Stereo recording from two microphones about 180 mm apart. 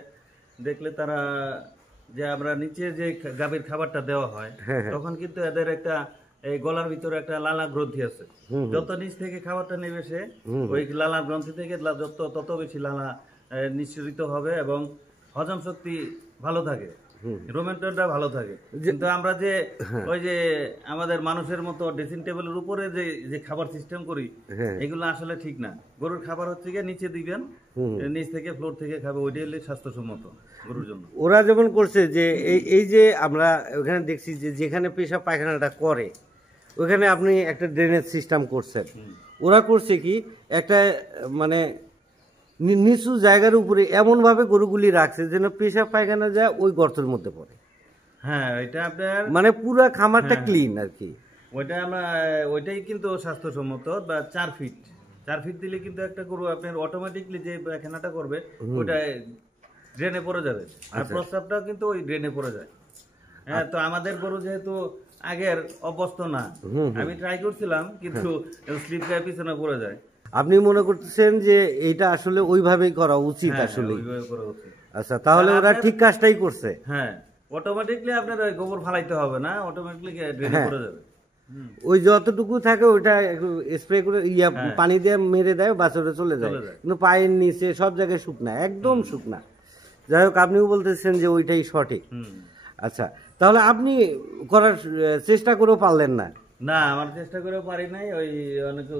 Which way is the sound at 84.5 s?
5° right (ahead or behind).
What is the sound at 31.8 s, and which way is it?
A man's voice, 5° left (ahead or behind).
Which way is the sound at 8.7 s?
5° right (ahead or behind).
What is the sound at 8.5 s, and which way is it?
A man's voice, 15° right (ahead or behind).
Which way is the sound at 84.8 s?
25° right (ahead or behind).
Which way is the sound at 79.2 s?
5° right (ahead or behind).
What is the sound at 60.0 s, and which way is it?
A man's voice, 5° right (ahead or behind).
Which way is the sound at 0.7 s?
5° right (ahead or behind).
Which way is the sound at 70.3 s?
15° right (ahead or behind).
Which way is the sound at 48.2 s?
10° right (ahead or behind).